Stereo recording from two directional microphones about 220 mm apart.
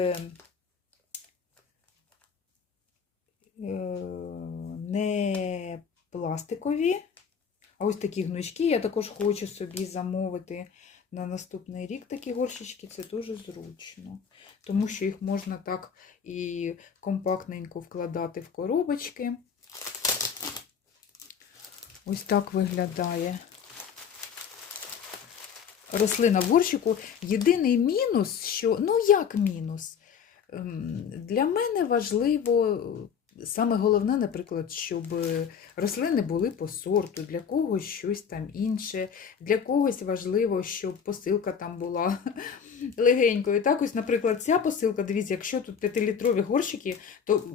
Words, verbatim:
не пластикові, а ось такі гнучки. Я також хочу собі замовити на наступний рік такі горщички. Це дуже зручно, тому що їх можна так і компактненько вкладати в коробочки. Ось так виглядає рослина в горщику. Єдиний мінус, що, ну як мінус? Для мене важливо, саме головне, наприклад, щоб рослини були по сорту, для когось щось там інше, для когось важливо, щоб посилка там була легенькою. Так ось, наприклад, ця посилка, дивіться, якщо тут п'ятилітрові горщики, то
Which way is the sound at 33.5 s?
40° left (ahead or behind).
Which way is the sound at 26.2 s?
35° left (ahead or behind).